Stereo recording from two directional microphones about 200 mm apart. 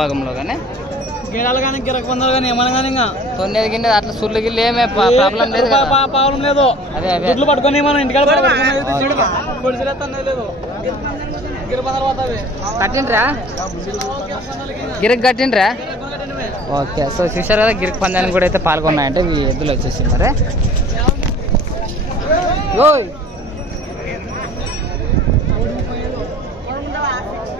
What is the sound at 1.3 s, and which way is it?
A man's voice, 40° left (ahead or behind).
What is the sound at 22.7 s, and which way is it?
Speech, 10° right (ahead or behind).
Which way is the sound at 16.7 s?
20° right (ahead or behind).